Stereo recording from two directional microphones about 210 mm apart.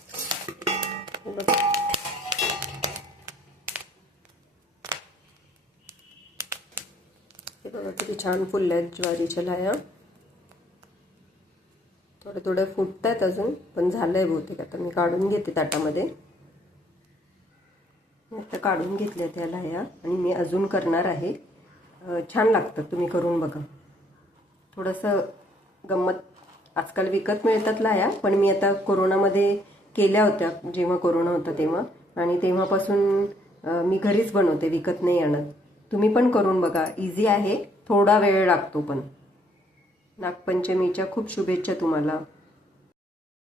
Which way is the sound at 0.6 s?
20° right (ahead or behind).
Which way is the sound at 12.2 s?
15° left (ahead or behind).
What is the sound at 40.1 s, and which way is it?
A woman's voice, 10° left (ahead or behind).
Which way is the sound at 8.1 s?
15° left (ahead or behind).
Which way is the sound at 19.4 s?
10° left (ahead or behind).